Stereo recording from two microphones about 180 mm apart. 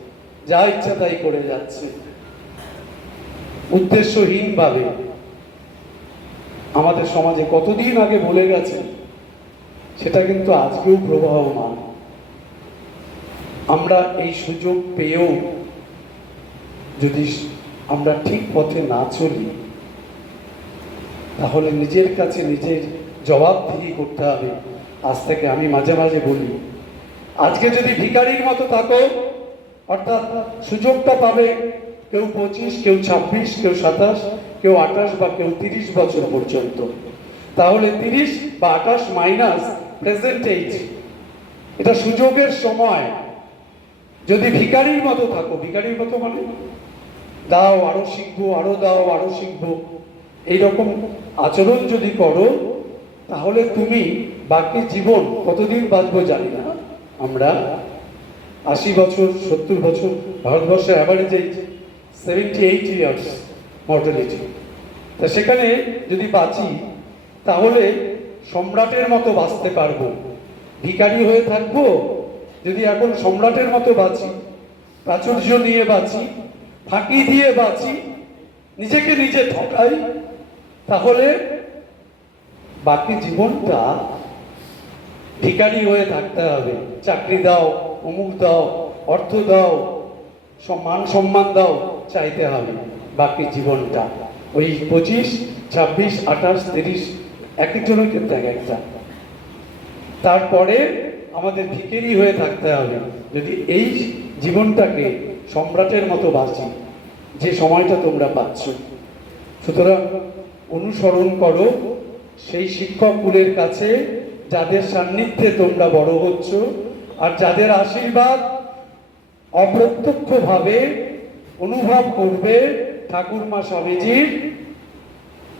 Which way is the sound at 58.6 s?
25° left (ahead or behind).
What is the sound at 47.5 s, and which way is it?
A man's voice, 25° left (ahead or behind).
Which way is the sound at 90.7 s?
25° left (ahead or behind).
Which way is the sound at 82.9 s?
25° left (ahead or behind).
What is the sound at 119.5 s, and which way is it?
A man's voice, 25° left (ahead or behind).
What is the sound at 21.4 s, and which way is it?
Speech, 25° left (ahead or behind).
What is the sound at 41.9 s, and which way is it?
A man's voice, 25° left (ahead or behind).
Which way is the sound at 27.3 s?
25° left (ahead or behind).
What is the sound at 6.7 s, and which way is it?
A man's voice, 25° left (ahead or behind).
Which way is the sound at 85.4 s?
25° left (ahead or behind).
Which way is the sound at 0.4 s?
25° left (ahead or behind).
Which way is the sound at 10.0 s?
25° left (ahead or behind).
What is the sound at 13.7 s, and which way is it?
A man's voice, 25° left (ahead or behind).